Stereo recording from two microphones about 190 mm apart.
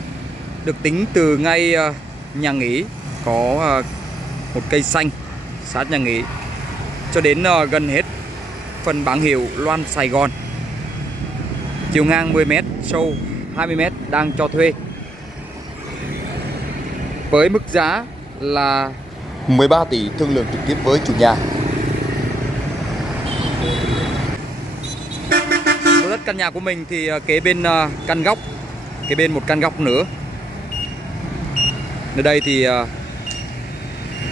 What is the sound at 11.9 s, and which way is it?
Speech, 5° right (ahead or behind).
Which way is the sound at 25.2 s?
55° right (ahead or behind).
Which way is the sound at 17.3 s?
5° right (ahead or behind).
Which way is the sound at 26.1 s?
Centre (ahead or behind).